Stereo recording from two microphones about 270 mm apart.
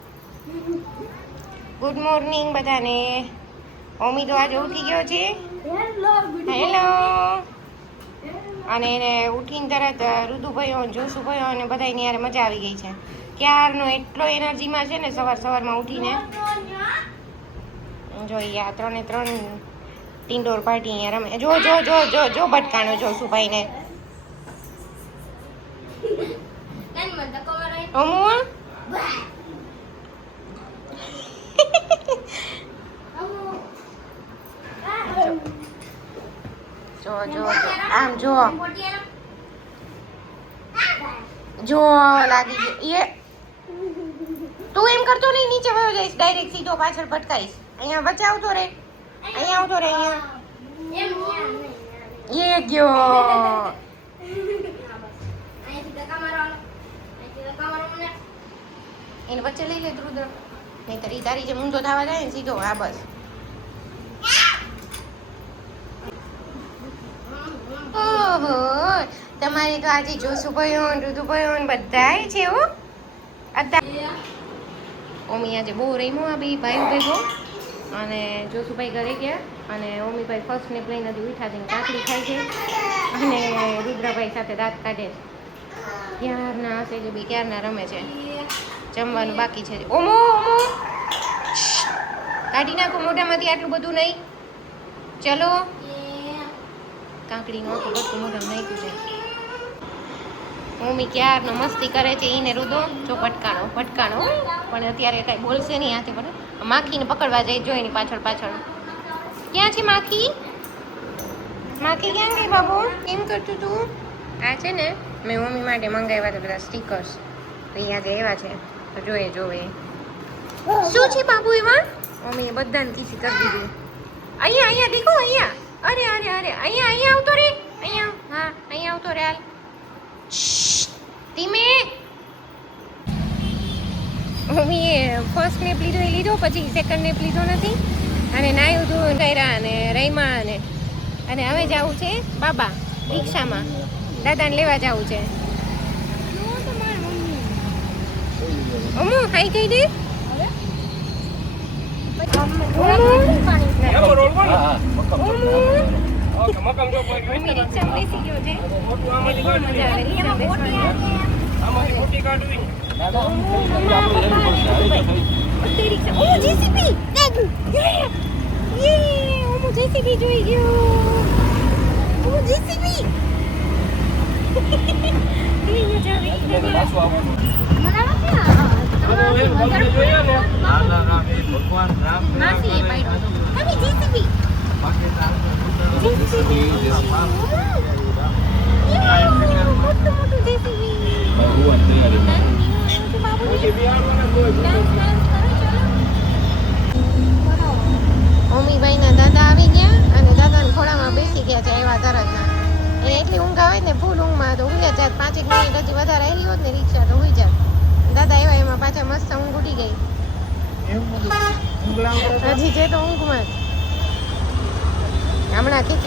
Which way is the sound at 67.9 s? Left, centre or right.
Centre.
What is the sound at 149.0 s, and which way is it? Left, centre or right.
Speech, centre.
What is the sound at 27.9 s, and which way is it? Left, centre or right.
Speech, centre.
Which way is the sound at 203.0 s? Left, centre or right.
Centre.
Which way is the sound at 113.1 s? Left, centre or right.
Centre.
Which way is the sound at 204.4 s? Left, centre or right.
Centre.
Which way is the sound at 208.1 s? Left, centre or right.
Centre.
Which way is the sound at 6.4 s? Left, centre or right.
Centre.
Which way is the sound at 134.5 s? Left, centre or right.
Centre.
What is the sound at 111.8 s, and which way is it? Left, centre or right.
A child's voice, centre.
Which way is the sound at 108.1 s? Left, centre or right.
Centre.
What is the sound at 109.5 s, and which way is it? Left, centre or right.
Speech, centre.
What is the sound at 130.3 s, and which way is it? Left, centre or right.
Owl, centre.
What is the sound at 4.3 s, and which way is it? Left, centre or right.
Speech, centre.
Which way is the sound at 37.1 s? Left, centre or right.
Centre.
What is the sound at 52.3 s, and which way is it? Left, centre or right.
A woman's voice, centre.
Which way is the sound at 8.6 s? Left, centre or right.
Centre.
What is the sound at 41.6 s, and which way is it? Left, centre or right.
Speech, centre.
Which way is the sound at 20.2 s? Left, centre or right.
Centre.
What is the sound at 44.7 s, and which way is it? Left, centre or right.
Speech, centre.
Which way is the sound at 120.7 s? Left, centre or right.
Centre.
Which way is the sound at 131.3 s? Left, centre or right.
Centre.